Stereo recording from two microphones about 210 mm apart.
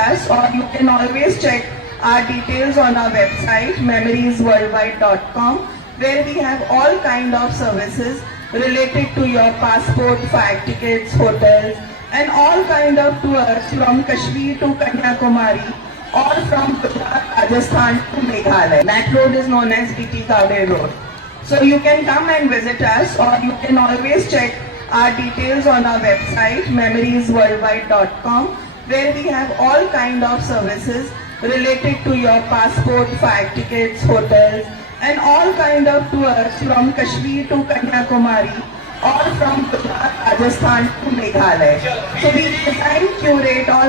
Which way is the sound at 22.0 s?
50° left (ahead or behind).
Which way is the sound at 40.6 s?
45° left (ahead or behind).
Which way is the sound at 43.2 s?
50° left (ahead or behind).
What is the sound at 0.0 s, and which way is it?
A woman's voice, 50° left (ahead or behind).